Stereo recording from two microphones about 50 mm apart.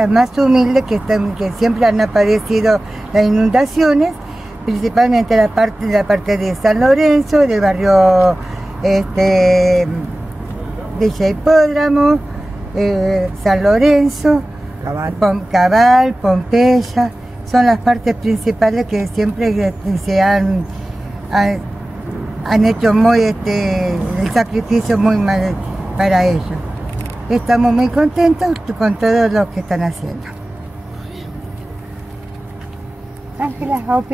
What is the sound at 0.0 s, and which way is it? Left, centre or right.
Speech, centre.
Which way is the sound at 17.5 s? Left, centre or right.
Centre.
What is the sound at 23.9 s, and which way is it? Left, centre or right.
Speech, centre.